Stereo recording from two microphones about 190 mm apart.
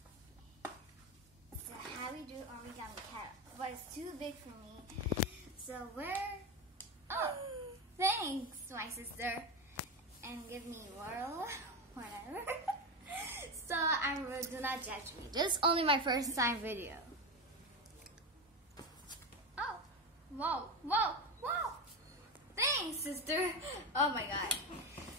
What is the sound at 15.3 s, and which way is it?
A woman's voice, 25° right (ahead or behind).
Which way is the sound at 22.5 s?
15° right (ahead or behind).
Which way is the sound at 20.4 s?
10° right (ahead or behind).